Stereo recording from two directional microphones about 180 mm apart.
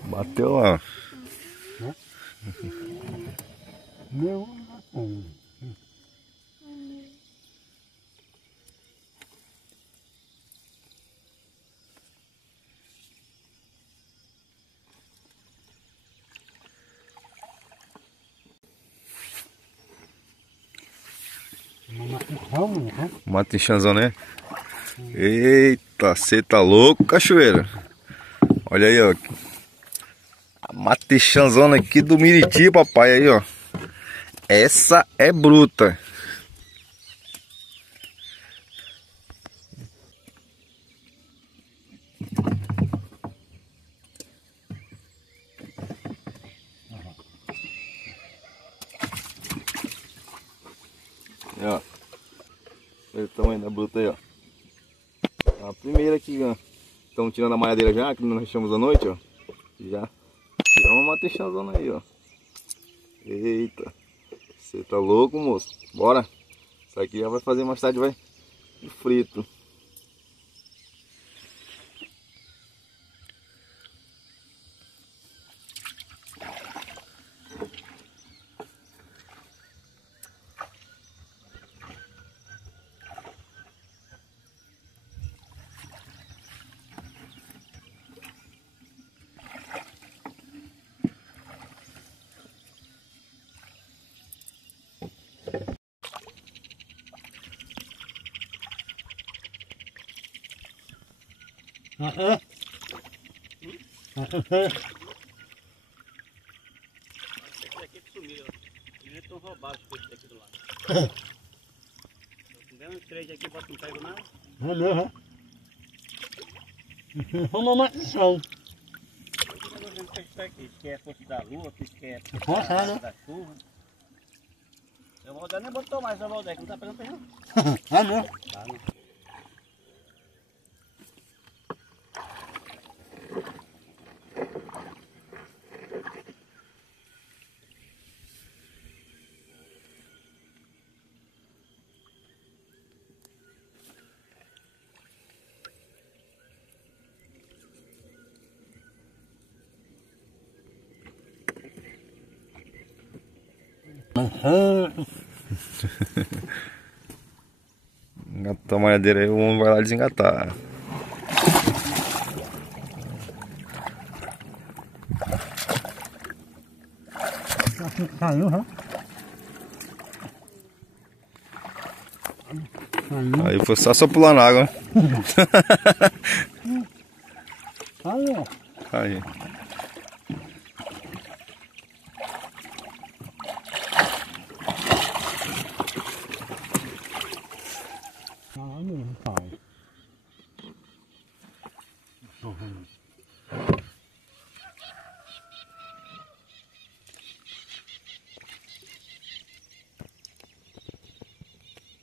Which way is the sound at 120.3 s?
10° right (ahead or behind).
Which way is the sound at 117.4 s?
45° left (ahead or behind).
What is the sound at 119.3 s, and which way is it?
Rowboat, 5° left (ahead or behind).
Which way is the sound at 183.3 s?
Centre (ahead or behind).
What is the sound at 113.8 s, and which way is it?
Speech, 15° left (ahead or behind).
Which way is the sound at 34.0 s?
10° left (ahead or behind).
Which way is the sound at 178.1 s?
20° left (ahead or behind).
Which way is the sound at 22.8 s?
15° left (ahead or behind).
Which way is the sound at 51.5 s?
10° right (ahead or behind).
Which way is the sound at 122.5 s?
55° left (ahead or behind).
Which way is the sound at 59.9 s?
5° left (ahead or behind).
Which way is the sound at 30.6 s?
20° left (ahead or behind).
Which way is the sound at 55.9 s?
5° right (ahead or behind).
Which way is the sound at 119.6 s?
25° left (ahead or behind).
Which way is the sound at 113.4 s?
5° left (ahead or behind).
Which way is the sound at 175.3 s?
15° left (ahead or behind).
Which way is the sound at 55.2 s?
Centre (ahead or behind).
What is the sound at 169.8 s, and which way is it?
Boat, 10° right (ahead or behind).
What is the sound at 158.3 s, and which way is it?
Speech, 10° left (ahead or behind).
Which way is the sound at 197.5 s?
75° left (ahead or behind).